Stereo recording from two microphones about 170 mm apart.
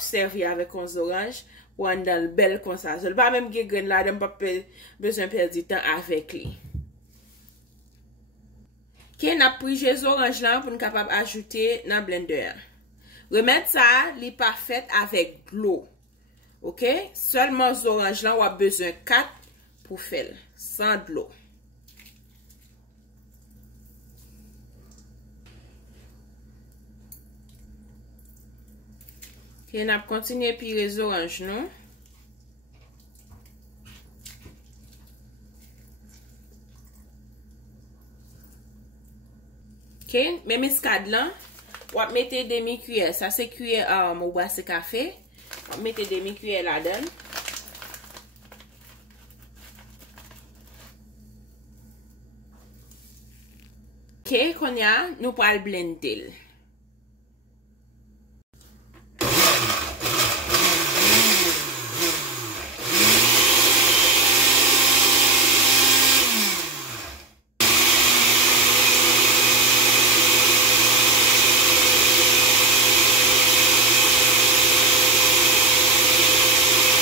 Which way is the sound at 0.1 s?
55° left (ahead or behind).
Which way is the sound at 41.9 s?
50° left (ahead or behind).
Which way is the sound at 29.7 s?
60° left (ahead or behind).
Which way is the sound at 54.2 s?
60° left (ahead or behind).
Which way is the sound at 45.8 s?
40° left (ahead or behind).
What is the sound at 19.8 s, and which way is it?
Speech, 60° left (ahead or behind).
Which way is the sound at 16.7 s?
65° left (ahead or behind).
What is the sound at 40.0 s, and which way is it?
Speech, 60° left (ahead or behind).